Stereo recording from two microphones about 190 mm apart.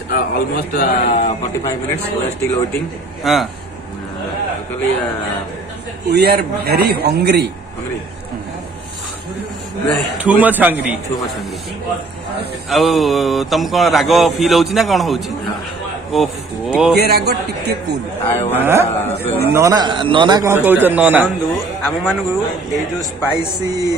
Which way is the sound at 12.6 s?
Centre (ahead or behind).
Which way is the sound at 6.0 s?
60° right (ahead or behind).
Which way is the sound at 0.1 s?
50° left (ahead or behind).